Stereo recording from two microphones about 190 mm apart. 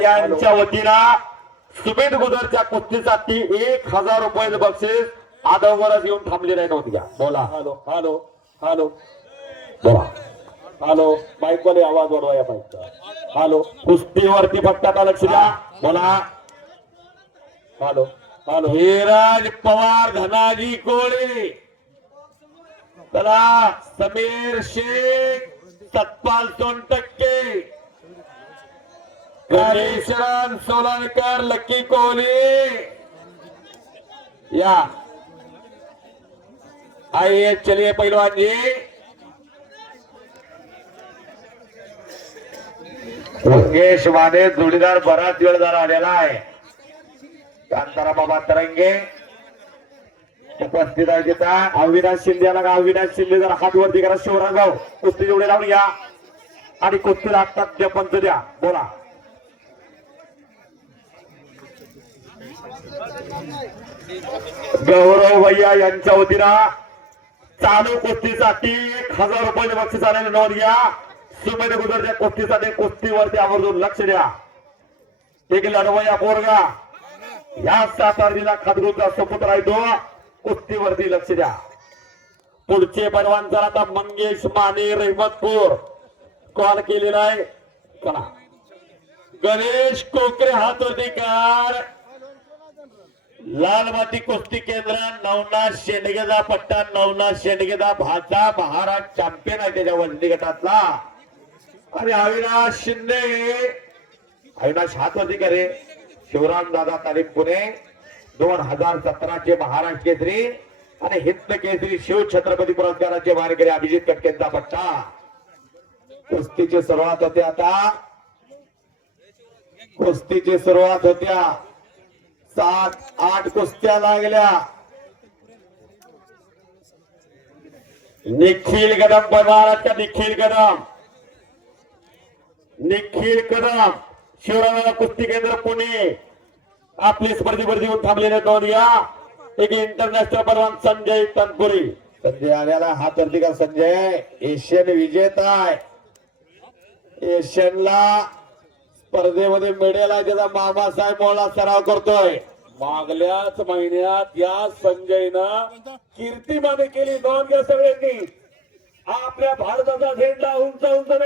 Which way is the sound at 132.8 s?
45° right (ahead or behind).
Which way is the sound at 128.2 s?
35° right (ahead or behind).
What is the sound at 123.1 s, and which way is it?
A man's voice, 40° right (ahead or behind).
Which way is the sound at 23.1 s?
35° right (ahead or behind).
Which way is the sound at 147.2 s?
45° right (ahead or behind).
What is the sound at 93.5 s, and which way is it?
A man's voice, 45° right (ahead or behind).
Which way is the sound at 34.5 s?
30° right (ahead or behind).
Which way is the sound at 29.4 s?
30° right (ahead or behind).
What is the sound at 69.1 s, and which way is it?
A man's voice, 30° right (ahead or behind).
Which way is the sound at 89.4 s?
30° right (ahead or behind).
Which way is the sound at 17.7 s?
30° right (ahead or behind).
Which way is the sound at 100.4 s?
20° right (ahead or behind).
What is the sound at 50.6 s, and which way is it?
Music, 35° right (ahead or behind).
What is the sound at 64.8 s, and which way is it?
A man's voice, 20° right (ahead or behind).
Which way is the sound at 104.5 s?
40° right (ahead or behind).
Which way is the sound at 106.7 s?
40° right (ahead or behind).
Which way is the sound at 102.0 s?
40° right (ahead or behind).